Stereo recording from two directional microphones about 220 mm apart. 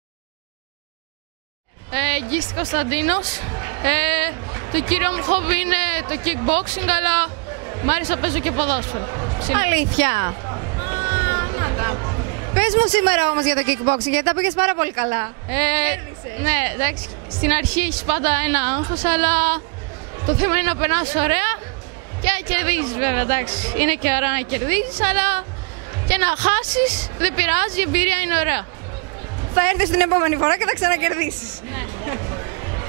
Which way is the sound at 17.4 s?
10° right (ahead or behind).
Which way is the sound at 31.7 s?
15° right (ahead or behind).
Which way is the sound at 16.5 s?
15° right (ahead or behind).